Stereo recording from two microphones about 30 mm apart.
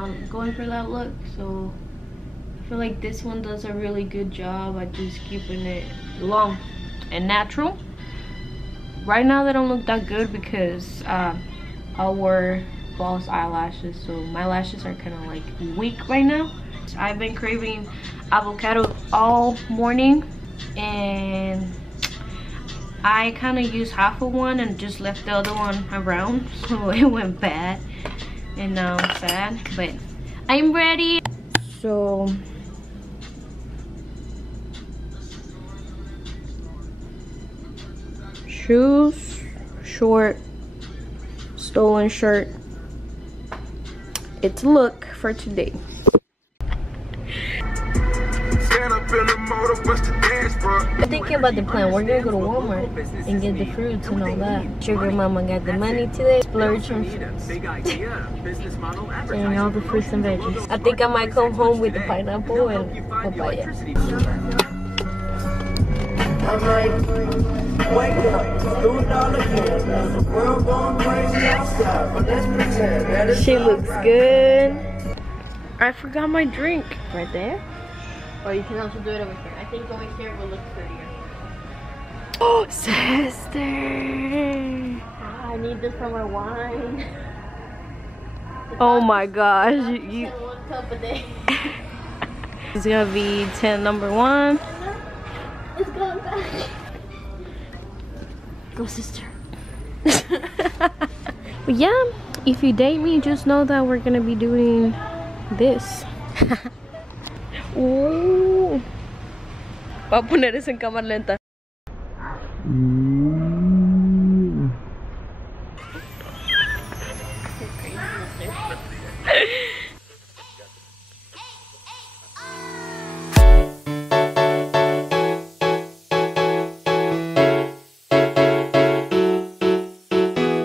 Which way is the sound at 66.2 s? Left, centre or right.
Centre.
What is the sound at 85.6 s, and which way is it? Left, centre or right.
A woman's voice, right.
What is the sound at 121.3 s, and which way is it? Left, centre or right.
Music, centre.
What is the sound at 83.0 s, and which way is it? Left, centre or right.
Speech, centre.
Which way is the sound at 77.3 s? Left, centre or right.
Right.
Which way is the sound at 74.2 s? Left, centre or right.
Right.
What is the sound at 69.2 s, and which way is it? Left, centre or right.
Music, centre.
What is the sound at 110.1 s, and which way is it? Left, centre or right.
Speech, left.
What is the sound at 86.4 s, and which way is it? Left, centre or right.
Speech, right.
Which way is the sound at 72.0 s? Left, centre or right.
Left.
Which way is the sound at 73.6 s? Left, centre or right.
Centre.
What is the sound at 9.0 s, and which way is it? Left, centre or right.
A woman's voice, centre.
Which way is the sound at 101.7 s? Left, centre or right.
Centre.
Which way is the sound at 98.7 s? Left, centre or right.
Centre.